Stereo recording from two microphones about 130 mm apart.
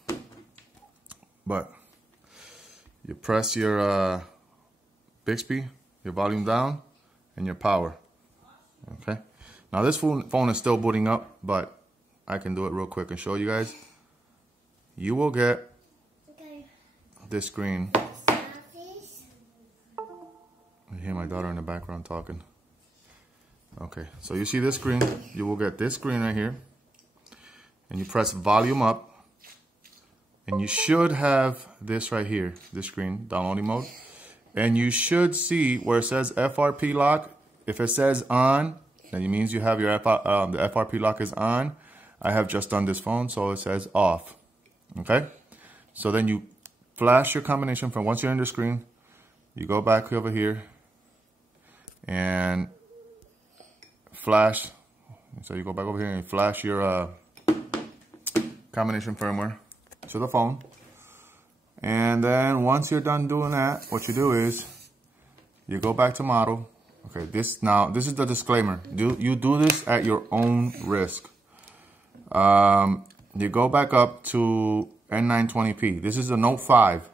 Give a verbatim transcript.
But you press your uh, Bixby, your volume down, and your power. Okay. Now this phone, phone is still booting up, but I can do it real quick and show you guys. You will get okay. this screen. I hear my daughter in the background talking. Okay, so you see this screen. You will get this screen right here. And you press volume up. And you should have this right here, this screen, downloading mode. And you should see where it says F R P lock. If it says on, then it means you have your F, um, the F R P lock is on. I have just done this phone, so it says off. Okay? So then you flash your combination from once you're in the screen. You go back over here and flash. So you go back over here and flash your uh, combination firmware to the phone. And then once you're done doing that, what you do is you go back to model. Okay, this now this is the disclaimer. Do you do this at your own risk. Um, you go back up to N nine twenty p. This is a Note five.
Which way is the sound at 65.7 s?
15° right (ahead or behind).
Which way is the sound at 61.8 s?
20° right (ahead or behind).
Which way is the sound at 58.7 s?
Centre (ahead or behind).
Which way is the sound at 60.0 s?
15° right (ahead or behind).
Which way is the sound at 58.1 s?
25° left (ahead or behind).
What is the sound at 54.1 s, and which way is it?
Speech, 10° right (ahead or behind).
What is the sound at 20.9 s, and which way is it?
Speech, 10° right (ahead or behind).